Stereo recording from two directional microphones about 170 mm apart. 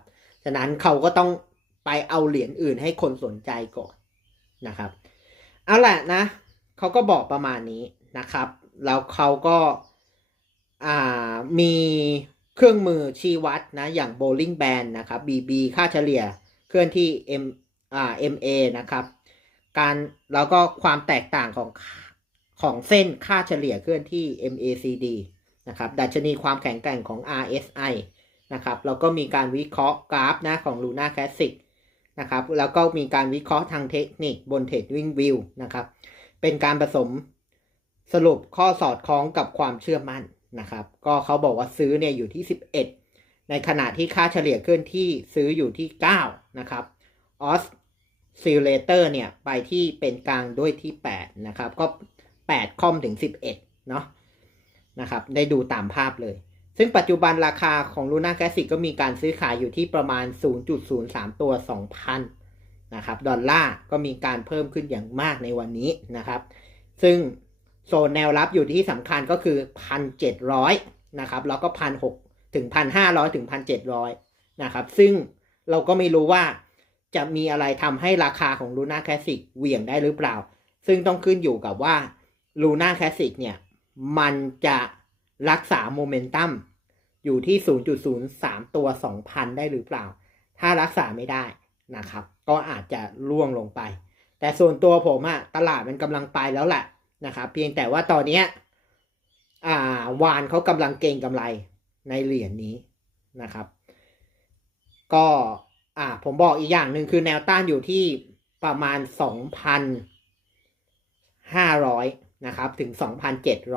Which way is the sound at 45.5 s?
10° right (ahead or behind).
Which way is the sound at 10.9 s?
5° right (ahead or behind).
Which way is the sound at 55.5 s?
5° right (ahead or behind).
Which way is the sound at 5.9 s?
5° right (ahead or behind).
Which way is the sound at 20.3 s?
5° right (ahead or behind).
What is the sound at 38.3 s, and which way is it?
Speech, 5° right (ahead or behind).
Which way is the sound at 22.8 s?
10° right (ahead or behind).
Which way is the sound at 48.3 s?
10° right (ahead or behind).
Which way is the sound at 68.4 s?
10° right (ahead or behind).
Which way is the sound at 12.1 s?
5° right (ahead or behind).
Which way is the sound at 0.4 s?
5° right (ahead or behind).